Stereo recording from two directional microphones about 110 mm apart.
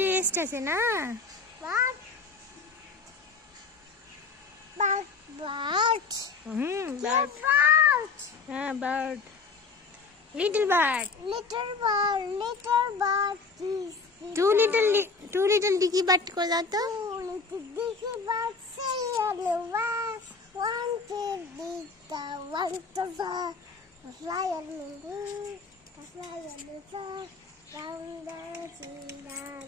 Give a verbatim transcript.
Test আছে না? Bird bird হুম bird হ্যাঁ bird little bird little bird little bird two little two little dickey bird को ला तो little dickey board से hello वास one to the one to the fly on the fly on the round the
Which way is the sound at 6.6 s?
25° right (ahead or behind).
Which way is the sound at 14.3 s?
25° right (ahead or behind).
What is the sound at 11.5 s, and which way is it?
Child singing, 45° right (ahead or behind).